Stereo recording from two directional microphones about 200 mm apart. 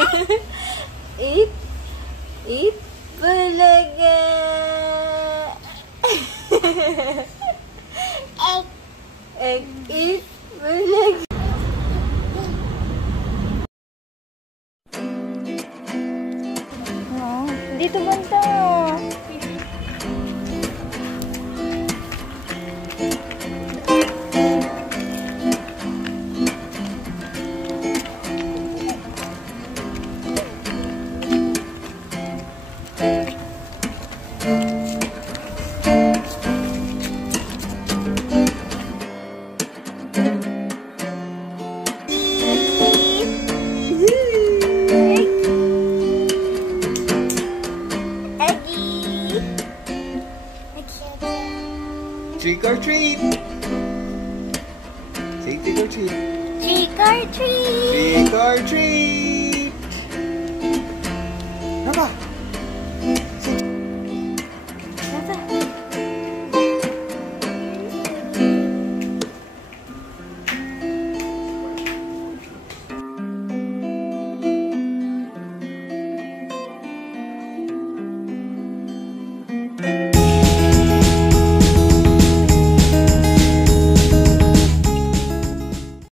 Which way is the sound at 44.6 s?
Centre (ahead or behind).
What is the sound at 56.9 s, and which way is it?
Child singing, 5° left (ahead or behind).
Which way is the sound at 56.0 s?
Centre (ahead or behind).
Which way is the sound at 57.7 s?
15° right (ahead or behind).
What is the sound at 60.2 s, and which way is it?
Music, centre (ahead or behind).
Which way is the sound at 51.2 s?
Centre (ahead or behind).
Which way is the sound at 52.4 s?
20° right (ahead or behind).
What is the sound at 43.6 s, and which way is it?
Music, 15° right (ahead or behind).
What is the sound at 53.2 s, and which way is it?
Music, centre (ahead or behind).